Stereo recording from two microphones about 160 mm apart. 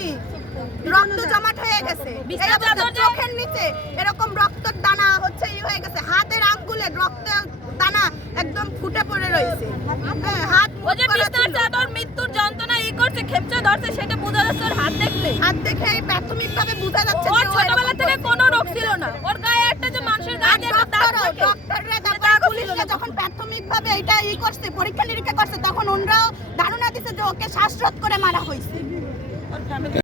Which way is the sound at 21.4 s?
25° left (ahead or behind).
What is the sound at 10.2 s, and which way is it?
Speech, 15° left (ahead or behind).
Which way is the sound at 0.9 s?
15° left (ahead or behind).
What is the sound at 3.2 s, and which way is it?
Vehicle, 20° left (ahead or behind).